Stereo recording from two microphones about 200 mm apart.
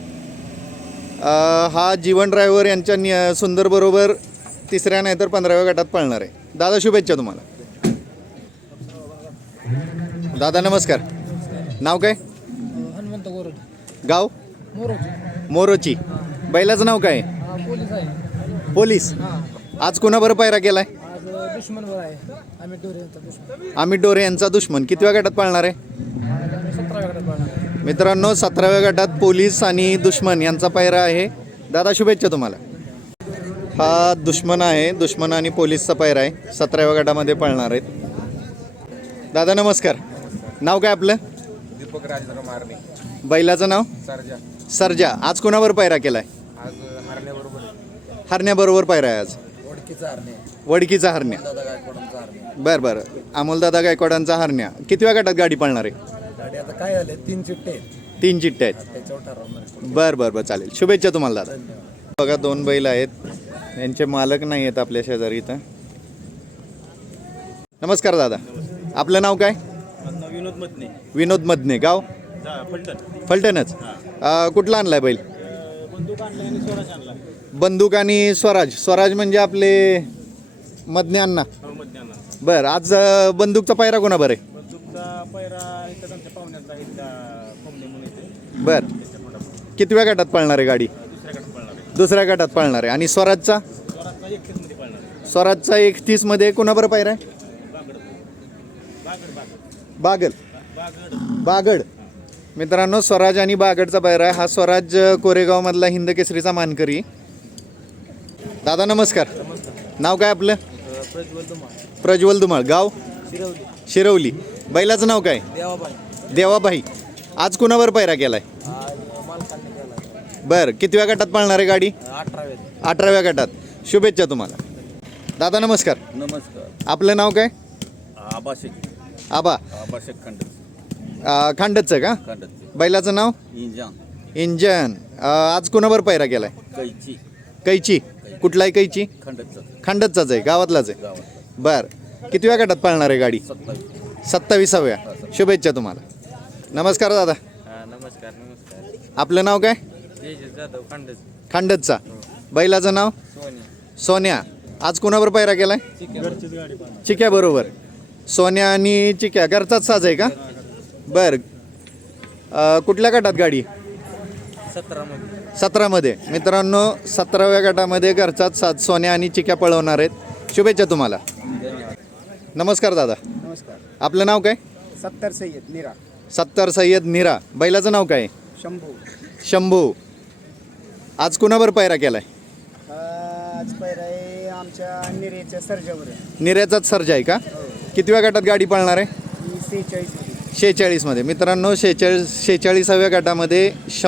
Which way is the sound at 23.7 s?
5° left (ahead or behind).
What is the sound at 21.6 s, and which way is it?
A man's voice, 10° left (ahead or behind).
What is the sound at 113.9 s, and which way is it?
Speech, centre (ahead or behind).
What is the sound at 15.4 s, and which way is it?
Speech, 5° right (ahead or behind).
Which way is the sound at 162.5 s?
5° left (ahead or behind).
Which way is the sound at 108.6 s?
Centre (ahead or behind).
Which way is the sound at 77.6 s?
Centre (ahead or behind).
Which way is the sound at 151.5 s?
Centre (ahead or behind).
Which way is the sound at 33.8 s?
5° left (ahead or behind).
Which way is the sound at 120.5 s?
Centre (ahead or behind).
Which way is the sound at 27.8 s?
Centre (ahead or behind).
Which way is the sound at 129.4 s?
Centre (ahead or behind).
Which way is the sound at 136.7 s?
10° right (ahead or behind).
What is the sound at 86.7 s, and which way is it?
Speech, 15° left (ahead or behind).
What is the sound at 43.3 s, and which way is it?
A man's voice, 5° left (ahead or behind).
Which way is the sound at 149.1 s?
Centre (ahead or behind).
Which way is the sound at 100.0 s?
15° left (ahead or behind).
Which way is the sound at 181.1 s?
Centre (ahead or behind).